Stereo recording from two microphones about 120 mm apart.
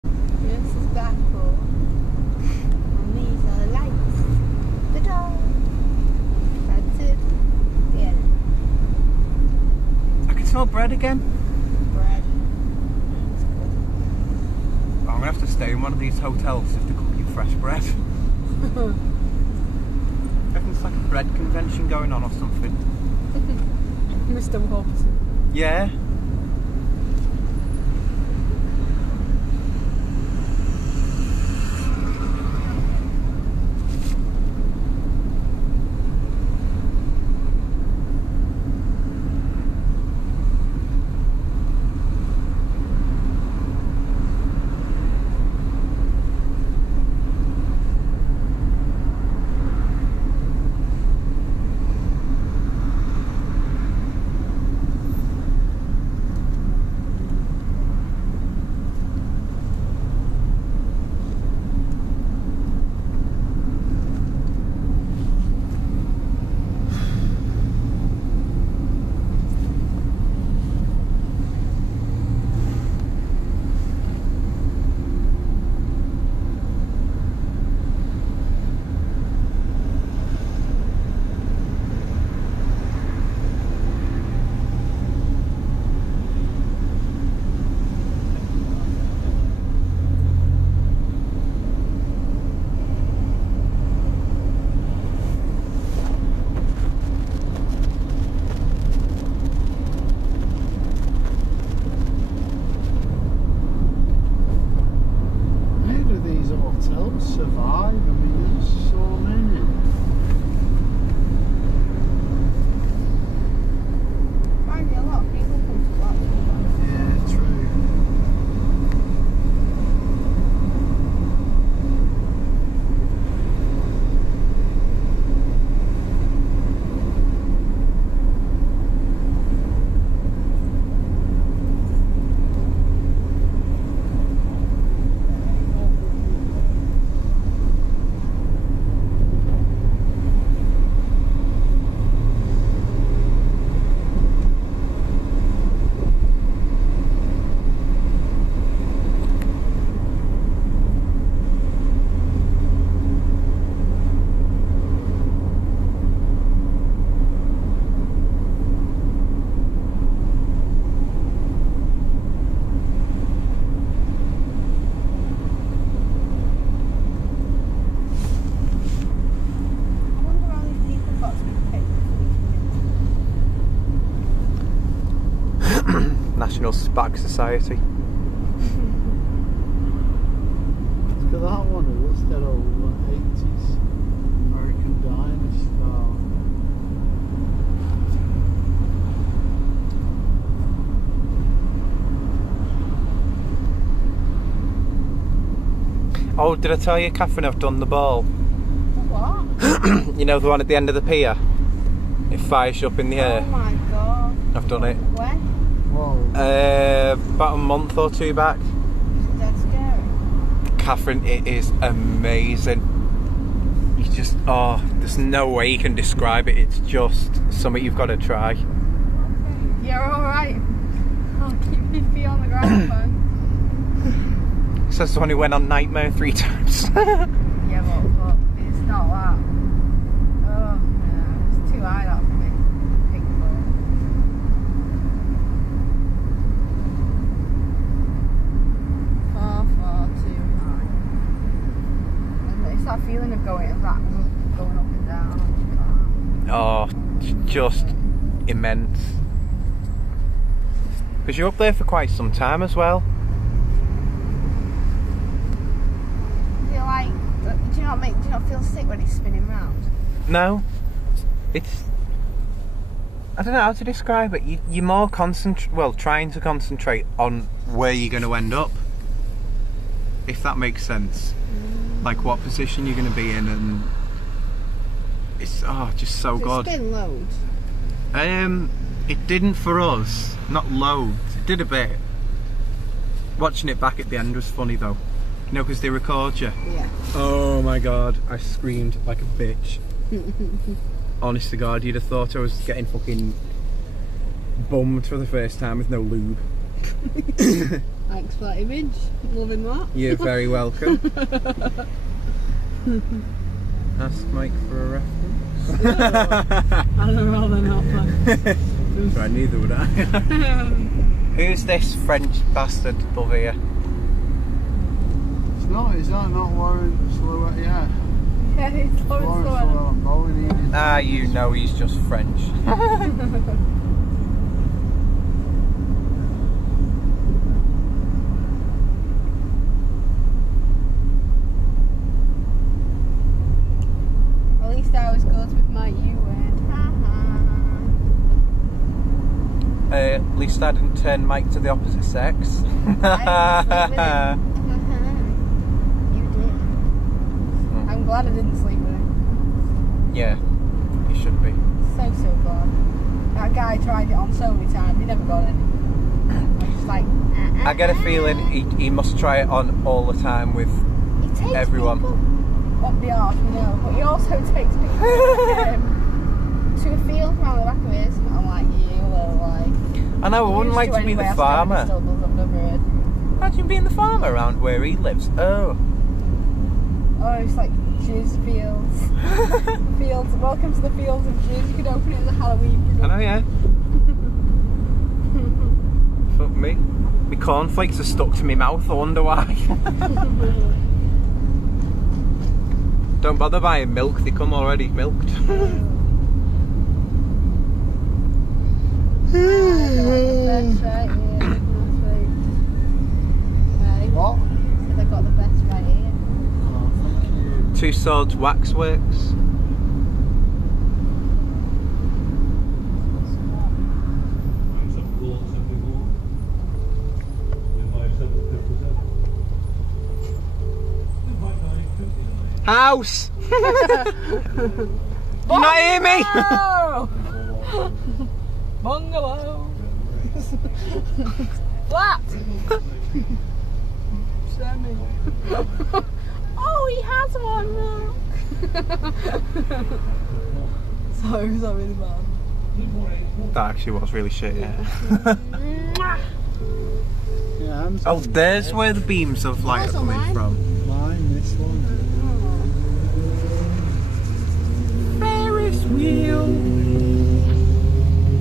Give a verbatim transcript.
This is back for. And these are lights. Ta-da! That's it. Yeah. I can smell bread again. Bread. That's good. I'm gonna have to stay in one of these hotels just to cook you fresh bread. It's like a bread convention going on or something. Mister Warburton. Yeah. Survive, I mean, there's so many. Maybe a lot of people come to that. Yeah, true. National Spag Society. Look at that one, it was that old eighties American diner style. Oh, did I tell you, Catherine, I've done the ball? The what? You know, the one at the end of the pier? It fires you up in the air. Oh my god. I've done it. When? Uh, about a month or two back. Isn't that scary? Catherine, it is amazing. You just, oh, there's no way you can describe it. It's just something you've got to try. Okay. You're alright. I'll keep my feet on the ground, man. Says the one who went on Nightmare three times. Yeah, but, but it's not that. Oh, no, it's too high that for me. It's that feeling of going that going up and down. Oh, just immense. Because you're up there for quite some time as well. Do you like? Do you not make? Do you not feel sick when it's spinning round? No, it's. I don't know how to describe it. You, you're more concentrate. Well, trying to concentrate on where you're going to end up. If that makes sense. Mm. Like what position you're going to be in, and it's oh, just so good. Does it spin loads? Um, it didn't for us. Not loads. It did a bit. Watching it back at the end was funny though. You know, because they record you. Yeah. Oh my god, I screamed like a bitch. Honest to God, you'd have thought I was getting fucking bummed for the first time with no lube. Thanks for that image. Loving that. You're very welcome. Ask Mike for a reference. Oh, I'd rather not. Right, neither would I. Who's this French bastard above here? It's not, is that not Warren Sloan? Yeah. Yeah, it's Warren Sloan. Ah, you know he's just French. That was good with my U word. uh, at least I didn't turn Mike to the opposite sex. I didn't sleep with him. You did. Mm. I'm glad I didn't sleep with him. Yeah, you should be. So, so glad. That guy tried it on so many times, he never got it. I was just like, uh, uh, I get a feeling he, he must try it on all the time with he takes everyone. People up the arse, you know, but he also takes me um, to a field around the back of his. I'm like, you little like. I know, I wouldn't like to be the farmer. Imagine being the farmer around where he lives. Oh. Oh, it's like jizz fields. Fields. Welcome to the fields of jizz. You could open it as a Halloween production. I know, yeah. Fuck me. My cornflakes are stuck to my mouth. I wonder why. Don't bother buying milk, they come already milked. What? They got the best right here. Oh, thank you. Two Swords Waxworks. House! Do you not hear me? Bungalow! Flat! Semi. Oh, he has one now! Sorry, was that really bad? That actually was really shit, yeah. Yeah, oh, there's where the beams of light are coming mine. from. Mine, this one. Ferris wheel.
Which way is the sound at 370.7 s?
15° left (ahead or behind).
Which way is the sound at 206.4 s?
Centre (ahead or behind).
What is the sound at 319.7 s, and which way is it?
Speech, 55° left (ahead or behind).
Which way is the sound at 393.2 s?
5° left (ahead or behind).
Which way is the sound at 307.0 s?
40° left (ahead or behind).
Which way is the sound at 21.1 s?
15° left (ahead or behind).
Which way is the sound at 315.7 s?
40° left (ahead or behind).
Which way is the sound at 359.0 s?
15° left (ahead or behind).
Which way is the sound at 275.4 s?
10° right (ahead or behind).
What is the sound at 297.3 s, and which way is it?
Speech, centre (ahead or behind).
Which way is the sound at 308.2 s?
15° right (ahead or behind).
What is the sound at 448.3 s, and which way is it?
Speech, centre (ahead or behind).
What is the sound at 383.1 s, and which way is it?
Speech, 5° left (ahead or behind).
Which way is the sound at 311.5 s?
15° left (ahead or behind).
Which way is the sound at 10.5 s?
15° left (ahead or behind).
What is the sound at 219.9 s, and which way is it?
Speech, 10° left (ahead or behind).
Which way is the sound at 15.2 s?
15° left (ahead or behind).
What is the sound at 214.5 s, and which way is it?
Speech, 5° left (ahead or behind).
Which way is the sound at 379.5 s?
15° left (ahead or behind).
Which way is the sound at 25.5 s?
15° left (ahead or behind).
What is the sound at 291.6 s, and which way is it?
Speech, 10° right (ahead or behind).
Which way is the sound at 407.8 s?
10° left (ahead or behind).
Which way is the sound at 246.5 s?
5° left (ahead or behind).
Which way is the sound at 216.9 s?
5° left (ahead or behind).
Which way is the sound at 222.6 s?
5° right (ahead or behind).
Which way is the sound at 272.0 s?
5° right (ahead or behind).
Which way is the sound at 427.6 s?
15° right (ahead or behind).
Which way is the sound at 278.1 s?
5° right (ahead or behind).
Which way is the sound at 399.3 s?
35° left (ahead or behind).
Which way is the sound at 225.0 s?
5° left (ahead or behind).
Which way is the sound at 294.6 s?
10° right (ahead or behind).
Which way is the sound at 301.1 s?
40° left (ahead or behind).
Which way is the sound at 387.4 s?
5° left (ahead or behind).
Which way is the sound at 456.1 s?
10° right (ahead or behind).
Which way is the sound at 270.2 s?
10° right (ahead or behind).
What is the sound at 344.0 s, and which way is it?
Speech, 10° left (ahead or behind).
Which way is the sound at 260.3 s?
10° left (ahead or behind).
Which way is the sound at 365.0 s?
15° left (ahead or behind).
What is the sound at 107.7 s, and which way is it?
Vehicle, 55° left (ahead or behind).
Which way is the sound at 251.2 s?
5° left (ahead or behind).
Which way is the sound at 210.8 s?
Centre (ahead or behind).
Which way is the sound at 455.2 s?
10° right (ahead or behind).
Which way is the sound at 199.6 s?
Centre (ahead or behind).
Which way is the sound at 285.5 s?
Centre (ahead or behind).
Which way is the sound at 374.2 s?
10° left (ahead or behind).